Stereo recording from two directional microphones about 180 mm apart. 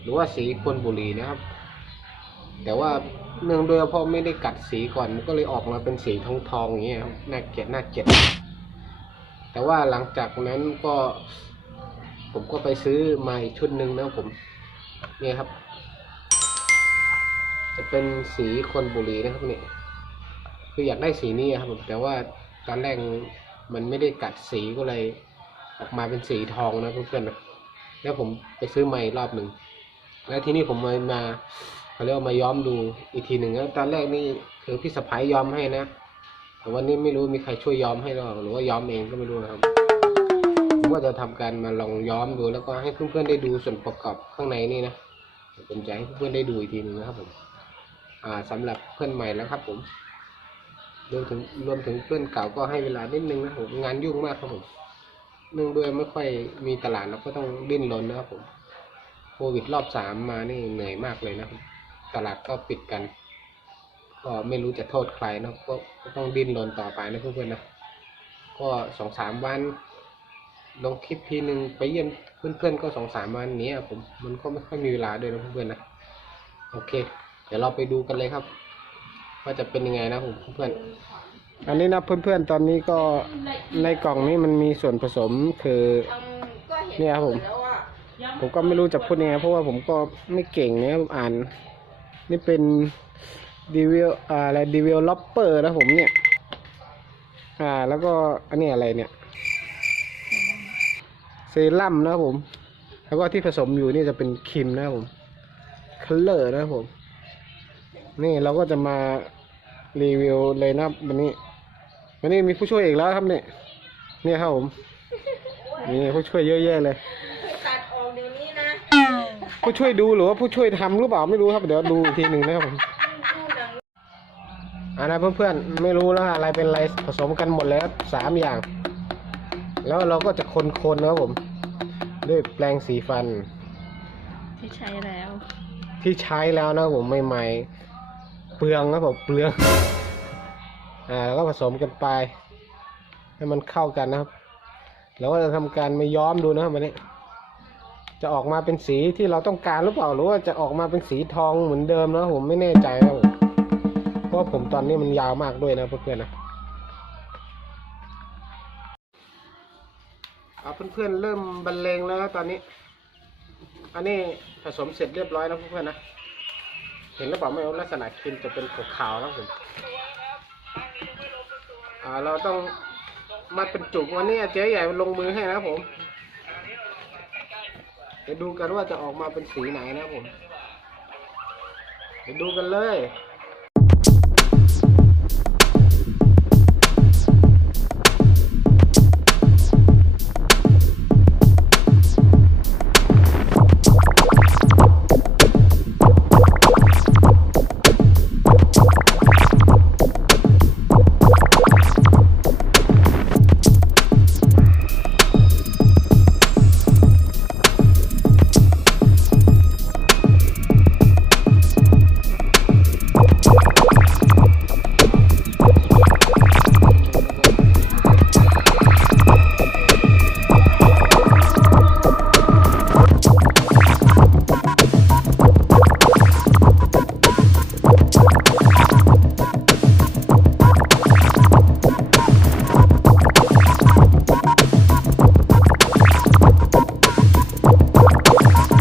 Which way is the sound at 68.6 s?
5° right (ahead or behind).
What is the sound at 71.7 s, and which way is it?
Speech, centre (ahead or behind).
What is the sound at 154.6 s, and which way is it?
Speech, 15° left (ahead or behind).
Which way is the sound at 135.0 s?
40° left (ahead or behind).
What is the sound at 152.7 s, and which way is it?
Music, 5° left (ahead or behind).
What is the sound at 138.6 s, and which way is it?
Speech, 10° left (ahead or behind).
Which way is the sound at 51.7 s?
Centre (ahead or behind).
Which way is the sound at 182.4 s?
5° right (ahead or behind).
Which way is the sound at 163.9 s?
5° right (ahead or behind).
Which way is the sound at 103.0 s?
5° right (ahead or behind).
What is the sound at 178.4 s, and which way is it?
A man's voice, centre (ahead or behind).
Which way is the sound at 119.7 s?
5° right (ahead or behind).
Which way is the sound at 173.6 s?
5° right (ahead or behind).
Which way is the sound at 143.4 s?
10° left (ahead or behind).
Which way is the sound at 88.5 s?
5° right (ahead or behind).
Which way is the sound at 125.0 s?
10° left (ahead or behind).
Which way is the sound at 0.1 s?
5° right (ahead or behind).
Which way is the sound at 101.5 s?
10° right (ahead or behind).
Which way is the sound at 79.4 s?
5° right (ahead or behind).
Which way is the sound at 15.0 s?
Centre (ahead or behind).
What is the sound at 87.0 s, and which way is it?
Speech, 5° right (ahead or behind).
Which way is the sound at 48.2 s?
Centre (ahead or behind).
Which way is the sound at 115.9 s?
5° right (ahead or behind).